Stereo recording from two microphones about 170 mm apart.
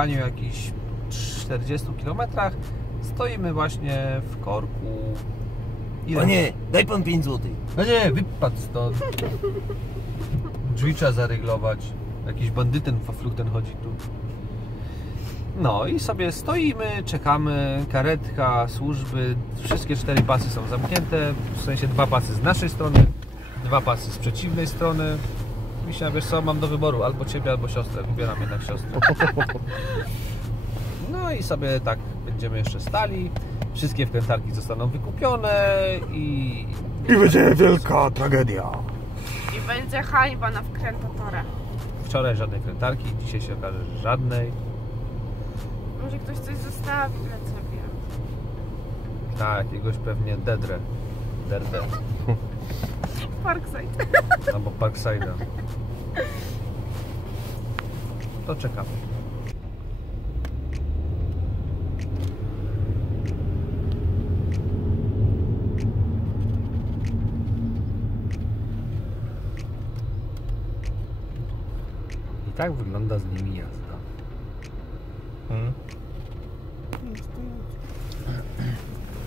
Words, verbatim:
W jakichś czterdziestu kilometrach stoimy właśnie w korku. Ile? O nie, daj pan pięć złotych. No nie, wypadł stąd. Drzwi trzeba zaryglować. Jakiś bandyten fafluchten chodzi tu. No i sobie stoimy, czekamy, karetka, służby, wszystkie cztery pasy są zamknięte, w sensie dwa pasy z naszej strony, dwa pasy z przeciwnej strony. Myślałem, wiesz co, mam do wyboru, albo ciebie, albo siostrę, wybieram jednak siostrę. No i sobie tak będziemy jeszcze stali, wszystkie wkrętarki zostaną wykupione i... I będzie wielka tragedia. I będzie hańba na wkrętatorach. Wczoraj żadnej wkrętarki, dzisiaj się okaże, że żadnej. Może ktoś coś zostawi dla ciebie. Tak, jakiegoś pewnie dedrę. Derdę. Parkside. Albo Parkside'a. To czekamy. I tak wygląda z nimi jazda. Hmm?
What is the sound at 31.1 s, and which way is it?
Speech, 15° left (ahead or behind).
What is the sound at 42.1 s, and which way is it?
Speech, 15° left (ahead or behind).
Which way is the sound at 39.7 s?
Centre (ahead or behind).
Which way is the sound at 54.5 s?
15° left (ahead or behind).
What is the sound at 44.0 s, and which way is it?
Speech, 10° left (ahead or behind).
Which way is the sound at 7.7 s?
5° left (ahead or behind).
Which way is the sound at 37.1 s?
25° right (ahead or behind).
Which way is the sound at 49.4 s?
15° left (ahead or behind).